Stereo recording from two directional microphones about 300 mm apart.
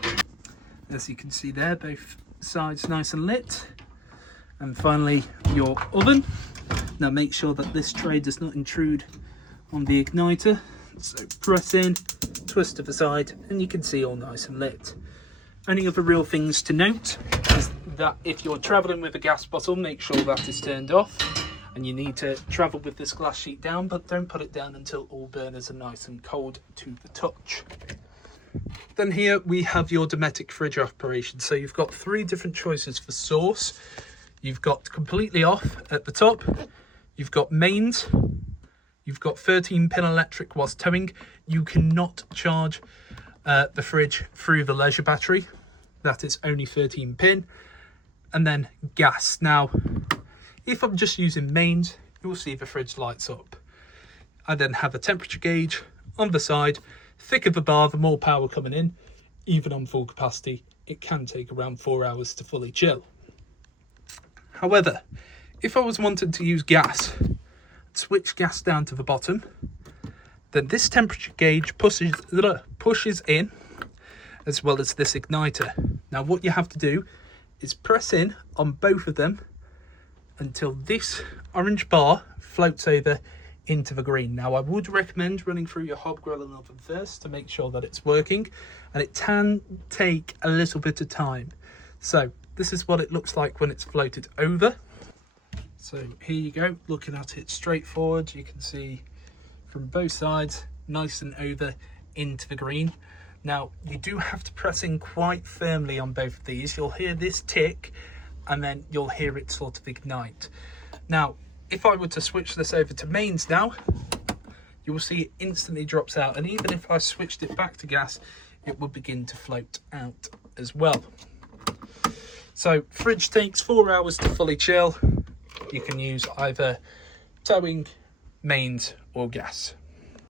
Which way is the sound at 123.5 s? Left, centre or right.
Right.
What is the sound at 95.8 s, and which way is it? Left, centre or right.
Speech, centre.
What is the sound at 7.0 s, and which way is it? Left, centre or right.
Speech, centre.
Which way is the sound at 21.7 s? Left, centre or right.
Centre.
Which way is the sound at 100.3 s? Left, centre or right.
Centre.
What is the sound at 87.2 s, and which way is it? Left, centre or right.
Speech, centre.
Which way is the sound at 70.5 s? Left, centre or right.
Centre.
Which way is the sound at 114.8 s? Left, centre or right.
Centre.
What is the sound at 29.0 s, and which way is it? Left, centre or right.
Speech, centre.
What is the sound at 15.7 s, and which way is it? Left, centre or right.
Speech, centre.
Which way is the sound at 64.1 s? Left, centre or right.
Centre.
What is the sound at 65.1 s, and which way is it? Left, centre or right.
Speech, centre.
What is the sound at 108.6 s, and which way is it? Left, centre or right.
Speech, centre.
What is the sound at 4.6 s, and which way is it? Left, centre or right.
Speech, centre.